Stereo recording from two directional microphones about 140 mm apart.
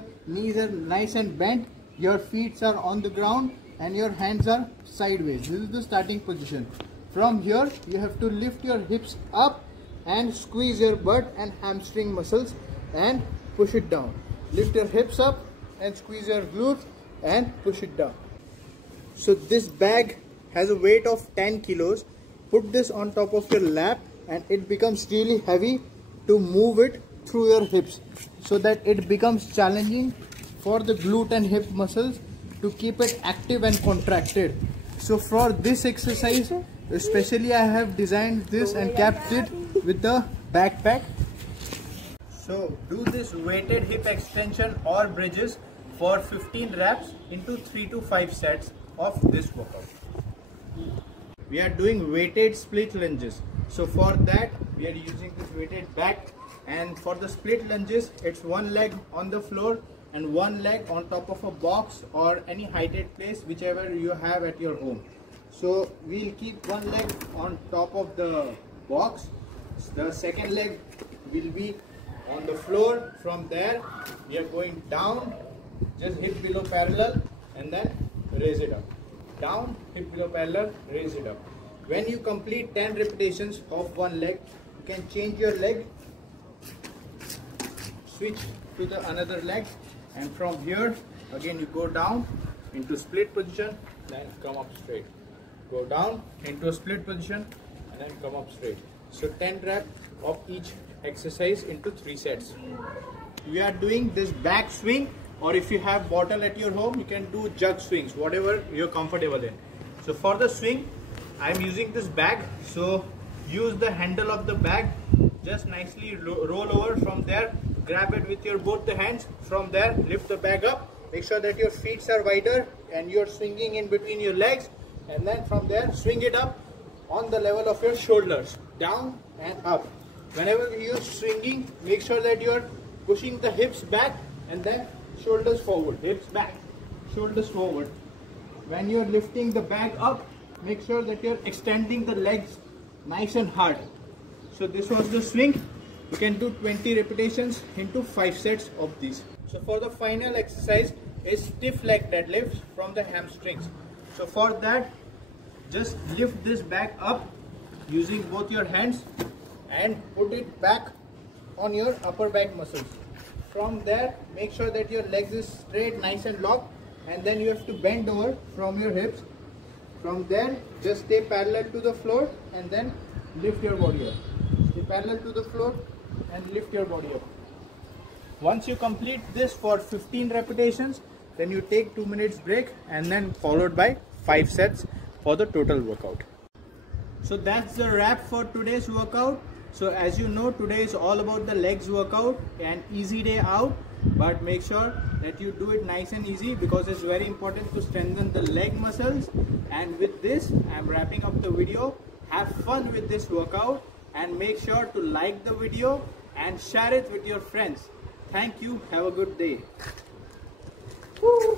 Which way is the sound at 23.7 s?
25° left (ahead or behind).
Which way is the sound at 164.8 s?
35° right (ahead or behind).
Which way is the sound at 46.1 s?
35° right (ahead or behind).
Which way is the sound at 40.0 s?
25° left (ahead or behind).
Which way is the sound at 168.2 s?
30° right (ahead or behind).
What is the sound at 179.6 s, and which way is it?
Speech, 25° right (ahead or behind).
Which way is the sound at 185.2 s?
35° right (ahead or behind).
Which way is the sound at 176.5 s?
45° right (ahead or behind).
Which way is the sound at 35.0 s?
20° left (ahead or behind).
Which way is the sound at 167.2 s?
50° right (ahead or behind).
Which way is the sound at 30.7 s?
40° left (ahead or behind).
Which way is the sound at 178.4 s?
45° right (ahead or behind).